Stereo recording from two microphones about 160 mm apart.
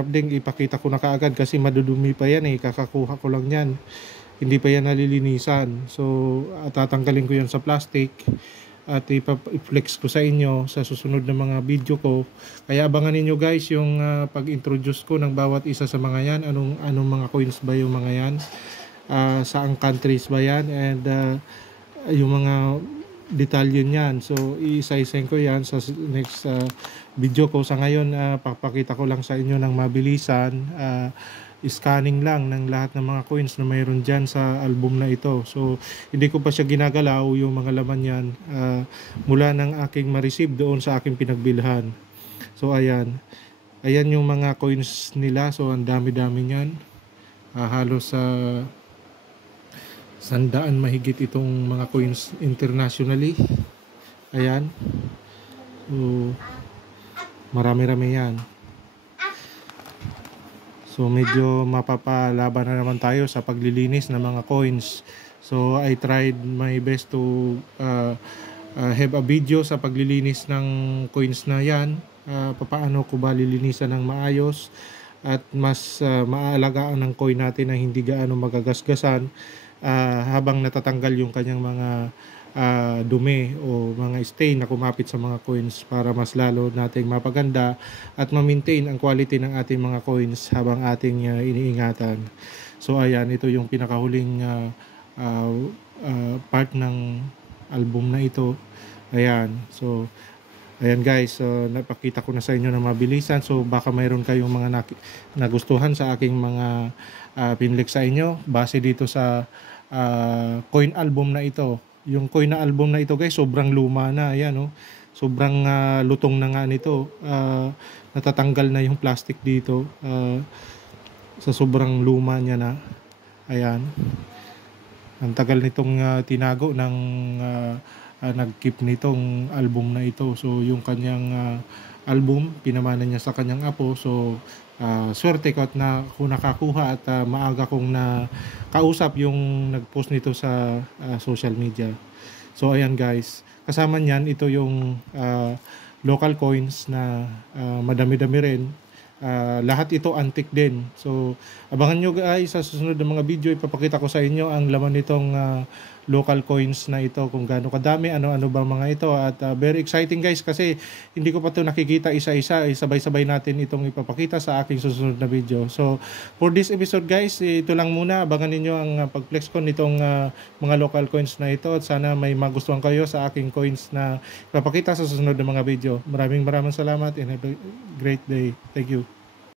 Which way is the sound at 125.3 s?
55° right (ahead or behind).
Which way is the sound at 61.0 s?
45° right (ahead or behind).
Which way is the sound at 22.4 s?
40° right (ahead or behind).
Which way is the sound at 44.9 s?
45° right (ahead or behind).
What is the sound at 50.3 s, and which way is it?
Speech, 60° right (ahead or behind).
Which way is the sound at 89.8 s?
50° right (ahead or behind).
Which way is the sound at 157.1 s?
50° right (ahead or behind).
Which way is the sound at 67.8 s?
60° right (ahead or behind).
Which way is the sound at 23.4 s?
45° right (ahead or behind).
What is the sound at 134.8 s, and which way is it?
Speech, 60° right (ahead or behind).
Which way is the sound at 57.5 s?
45° right (ahead or behind).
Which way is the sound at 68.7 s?
55° right (ahead or behind).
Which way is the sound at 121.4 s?
45° right (ahead or behind).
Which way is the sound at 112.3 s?
55° right (ahead or behind).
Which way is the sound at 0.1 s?
45° right (ahead or behind).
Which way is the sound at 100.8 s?
55° right (ahead or behind).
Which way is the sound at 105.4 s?
45° right (ahead or behind).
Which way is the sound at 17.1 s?
45° right (ahead or behind).